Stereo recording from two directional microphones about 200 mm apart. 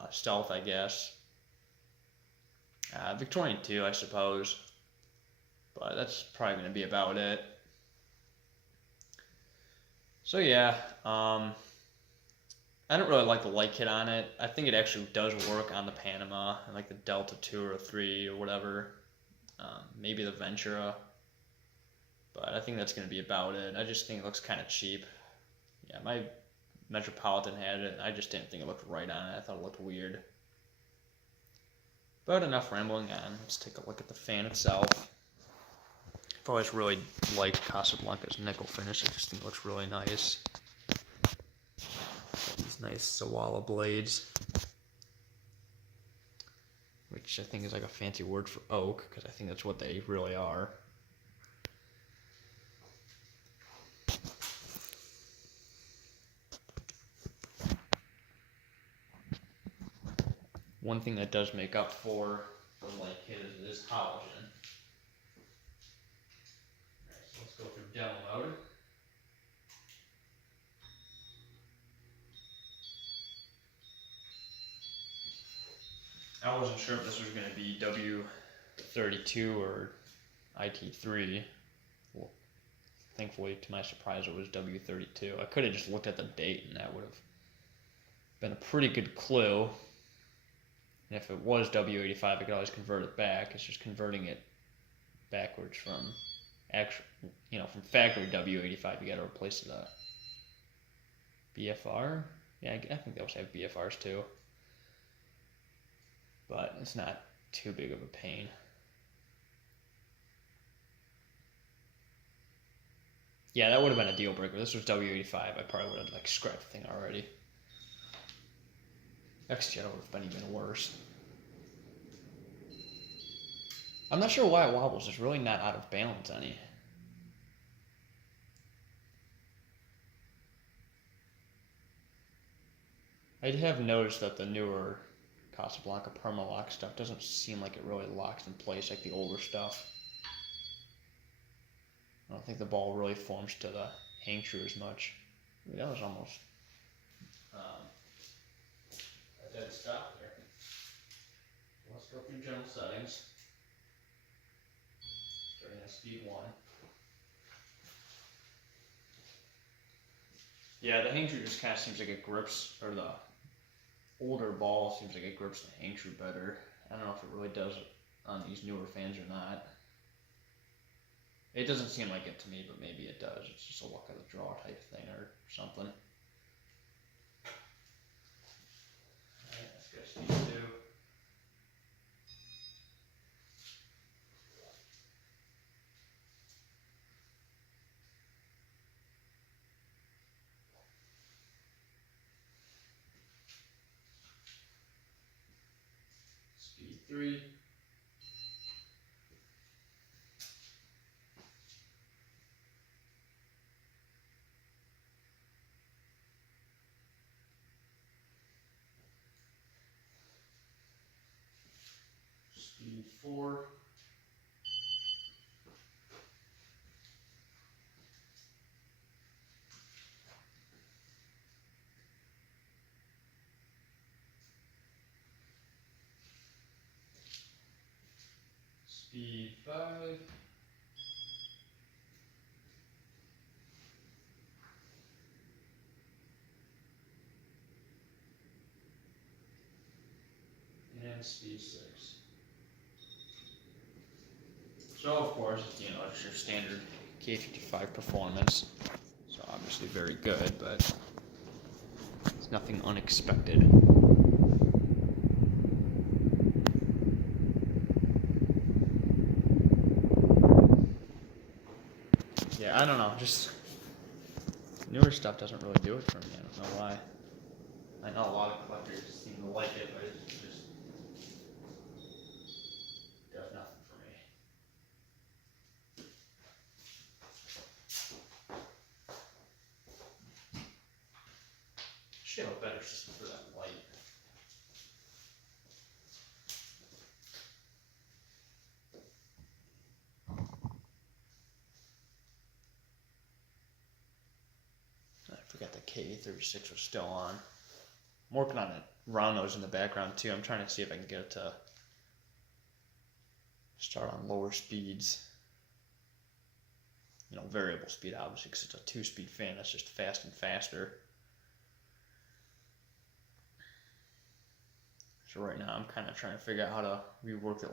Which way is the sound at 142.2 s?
40° right (ahead or behind).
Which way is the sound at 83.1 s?
45° right (ahead or behind).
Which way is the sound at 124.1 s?
35° right (ahead or behind).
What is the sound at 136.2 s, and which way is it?
Speech, 40° right (ahead or behind).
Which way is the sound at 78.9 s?
50° right (ahead or behind).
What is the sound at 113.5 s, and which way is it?
Speech, 45° right (ahead or behind).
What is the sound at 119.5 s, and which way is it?
Speech, 45° right (ahead or behind).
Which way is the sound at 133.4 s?
40° right (ahead or behind).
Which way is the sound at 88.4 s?
40° right (ahead or behind).